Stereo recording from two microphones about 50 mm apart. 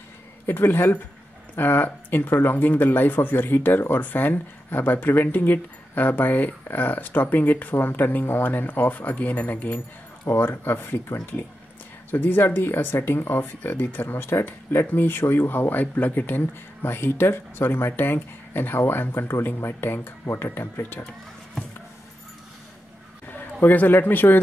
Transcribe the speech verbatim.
It will help uh, in prolonging the life of your heater or fan uh, by preventing it uh, by uh, stopping it from turning on and off again and again or uh, frequently. So these are the uh, setting of uh, the thermostat. Let me show you how I plug it in my heater, sorry my tank, and how I am controlling my tank water temperature. Okay, so let me show you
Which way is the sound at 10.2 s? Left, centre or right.
Left.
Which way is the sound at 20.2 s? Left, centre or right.
Left.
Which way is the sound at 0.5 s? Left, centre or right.
Left.